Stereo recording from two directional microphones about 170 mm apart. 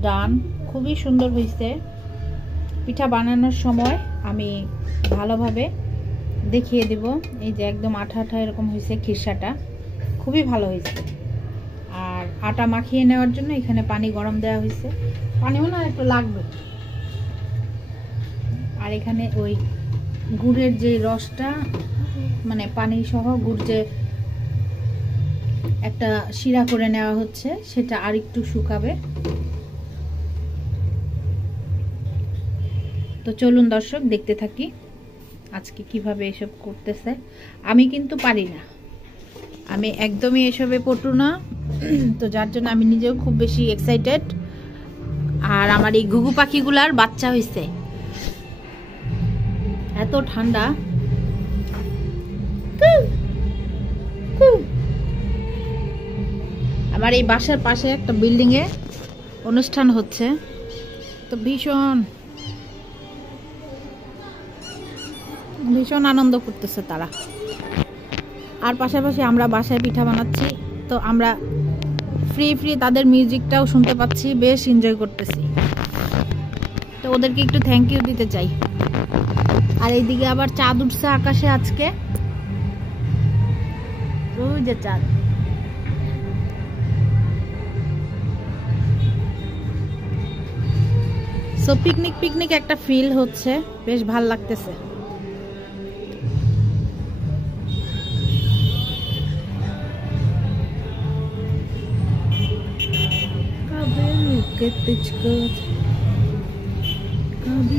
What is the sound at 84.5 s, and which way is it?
Speech, 15° right (ahead or behind).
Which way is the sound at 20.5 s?
5° left (ahead or behind).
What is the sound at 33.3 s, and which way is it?
Speech, centre (ahead or behind).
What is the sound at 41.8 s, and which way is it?
Speech, 10° right (ahead or behind).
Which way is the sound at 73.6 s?
25° right (ahead or behind).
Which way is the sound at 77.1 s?
10° right (ahead or behind).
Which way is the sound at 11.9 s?
Centre (ahead or behind).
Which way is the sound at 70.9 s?
15° right (ahead or behind).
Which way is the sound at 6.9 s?
10° left (ahead or behind).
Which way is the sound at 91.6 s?
10° right (ahead or behind).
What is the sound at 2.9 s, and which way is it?
Speech, 5° left (ahead or behind).